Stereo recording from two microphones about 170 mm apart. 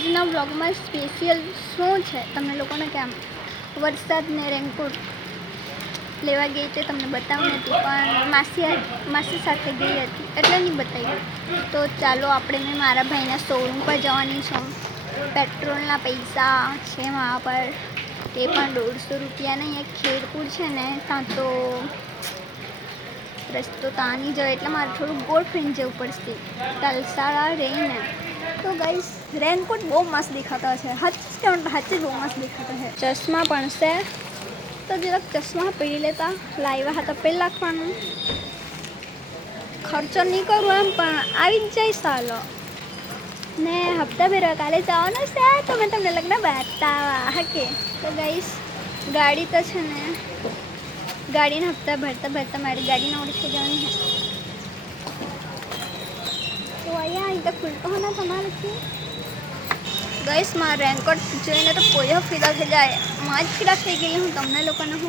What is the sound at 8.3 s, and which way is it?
Speech, 20° left (ahead or behind).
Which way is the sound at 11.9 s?
20° left (ahead or behind).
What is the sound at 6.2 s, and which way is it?
Speech, 20° left (ahead or behind).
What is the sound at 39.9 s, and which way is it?
Speech, centre (ahead or behind).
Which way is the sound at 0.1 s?
20° left (ahead or behind).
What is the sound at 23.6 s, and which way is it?
Speech, 15° left (ahead or behind).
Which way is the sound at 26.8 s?
15° left (ahead or behind).